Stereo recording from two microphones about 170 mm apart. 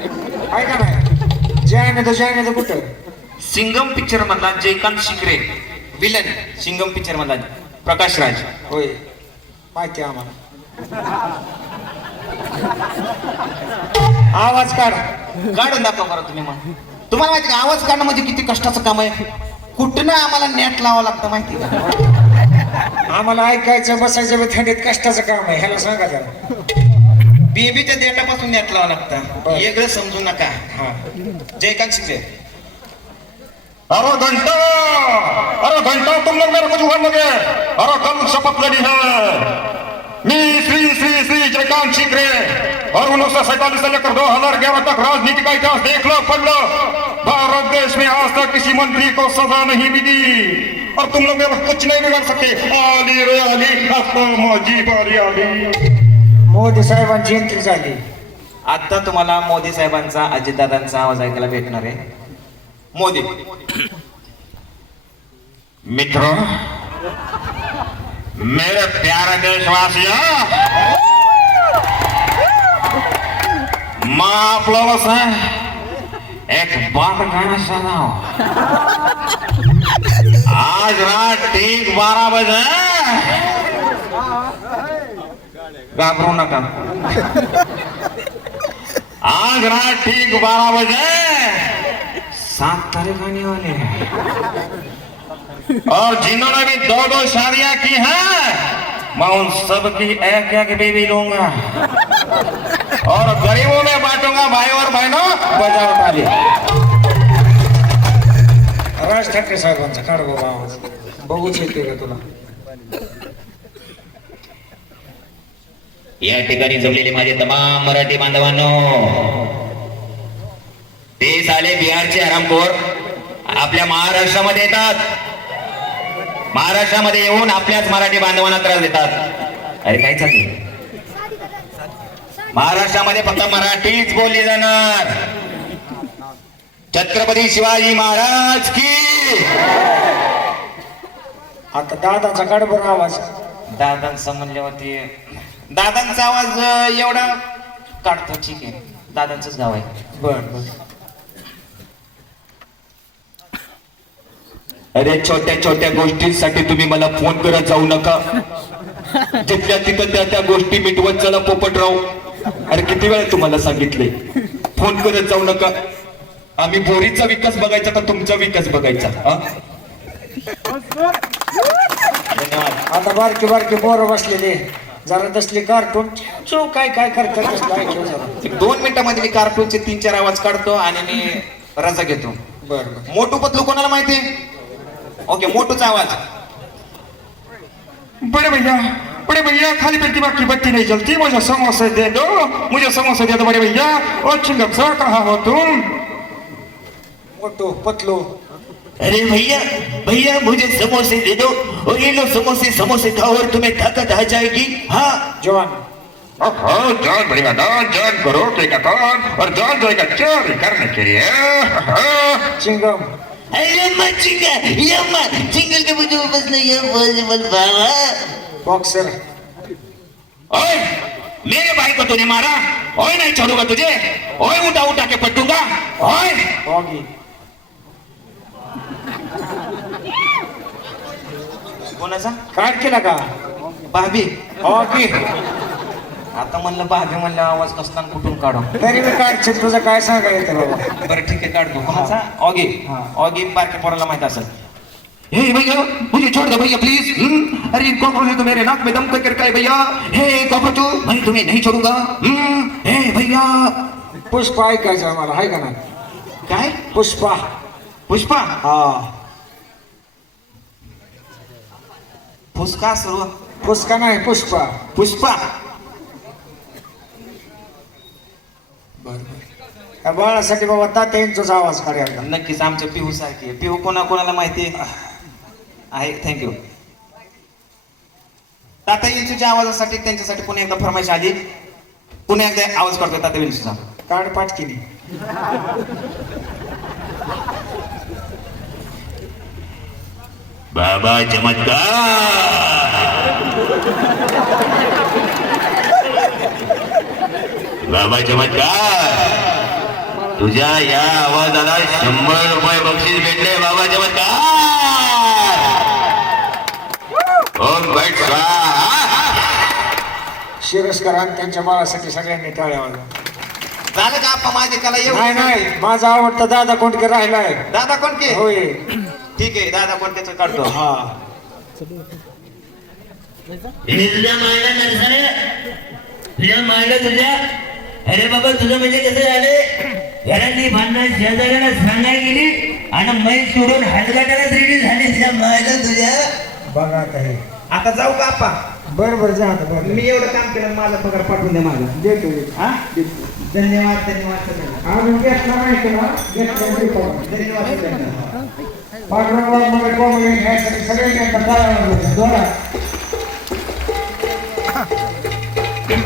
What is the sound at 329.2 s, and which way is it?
A man's voice, 35° left (ahead or behind).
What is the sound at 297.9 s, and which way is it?
A man's voice, 15° left (ahead or behind).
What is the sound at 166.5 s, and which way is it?
A man's voice, 90° left.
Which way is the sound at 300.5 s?
10° left (ahead or behind).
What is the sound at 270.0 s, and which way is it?
A man's voice, 15° left (ahead or behind).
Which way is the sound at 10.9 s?
5° right (ahead or behind).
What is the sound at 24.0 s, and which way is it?
A man's voice, 90° left.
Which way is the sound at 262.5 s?
15° left (ahead or behind).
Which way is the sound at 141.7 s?
5° left (ahead or behind).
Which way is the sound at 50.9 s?
10° right (ahead or behind).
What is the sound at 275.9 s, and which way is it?
A man's voice, 15° left (ahead or behind).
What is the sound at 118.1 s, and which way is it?
A man's voice, 40° left (ahead or behind).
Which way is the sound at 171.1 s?
10° right (ahead or behind).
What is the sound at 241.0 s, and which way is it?
A man's voice, 90° left.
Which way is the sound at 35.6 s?
5° left (ahead or behind).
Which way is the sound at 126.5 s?
Centre (ahead or behind).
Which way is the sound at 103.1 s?
5° left (ahead or behind).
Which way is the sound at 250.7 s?
5° left (ahead or behind).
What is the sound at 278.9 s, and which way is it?
A man's voice, 15° left (ahead or behind).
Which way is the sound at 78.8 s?
30° left (ahead or behind).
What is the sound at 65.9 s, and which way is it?
A man's voice, 10° left (ahead or behind).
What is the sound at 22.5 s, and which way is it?
Music, 75° left (ahead or behind).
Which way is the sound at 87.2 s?
25° left (ahead or behind).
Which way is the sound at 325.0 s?
35° right (ahead or behind).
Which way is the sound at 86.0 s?
10° left (ahead or behind).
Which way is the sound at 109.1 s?
80° left.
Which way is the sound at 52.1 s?
50° right (ahead or behind).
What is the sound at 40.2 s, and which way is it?
A man's voice, 5° left (ahead or behind).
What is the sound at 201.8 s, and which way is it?
A man's voice, centre (ahead or behind).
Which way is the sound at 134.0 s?
50° left (ahead or behind).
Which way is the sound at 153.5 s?
30° left (ahead or behind).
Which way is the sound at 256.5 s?
10° left (ahead or behind).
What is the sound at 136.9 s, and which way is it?
A man's voice, 30° left (ahead or behind).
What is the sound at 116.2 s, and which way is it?
A man's voice, 45° right (ahead or behind).